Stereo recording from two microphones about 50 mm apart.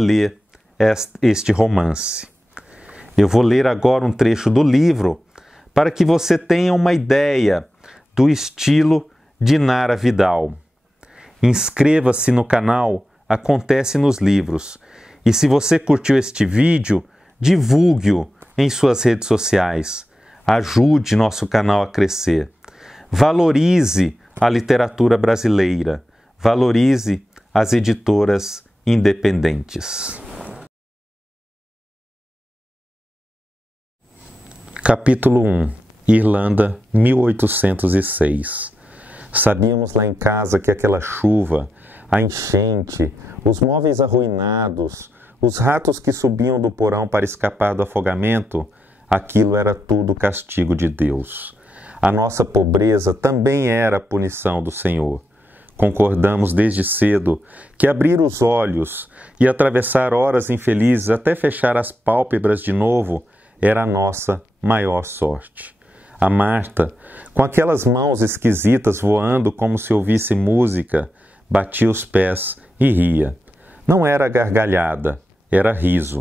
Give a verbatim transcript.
ler este romance. Eu vou ler agora um trecho do livro para que você tenha uma ideia do estilo de Nara Vidal. Inscreva-se no canal Acontece nos Livros. E se você curtiu este vídeo, divulgue-o em suas redes sociais. Ajude nosso canal a crescer. Valorize a literatura brasileira. Valorize as editoras independentes. Capítulo um. Irlanda, mil oitocentos e seis. Sabíamos lá em casa que aquela chuva, a enchente, os móveis arruinados, os ratos que subiam do porão para escapar do afogamento, aquilo era tudo castigo de Deus. A nossa pobreza também era a punição do Senhor. Concordamos desde cedo que abrir os olhos e atravessar horas infelizes até fechar as pálpebras de novo era a nossa maior sorte. A Marta, com aquelas mãos esquisitas voando como se ouvisse música, batia os pés e ria. Não era gargalhada, era riso.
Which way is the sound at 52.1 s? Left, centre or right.
Right.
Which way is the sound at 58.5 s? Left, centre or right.
Right.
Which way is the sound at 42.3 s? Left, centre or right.
Right.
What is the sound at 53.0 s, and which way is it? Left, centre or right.
Speech, right.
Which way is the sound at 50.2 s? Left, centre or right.
Right.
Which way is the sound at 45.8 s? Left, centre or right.
Right.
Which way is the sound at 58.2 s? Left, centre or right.
Right.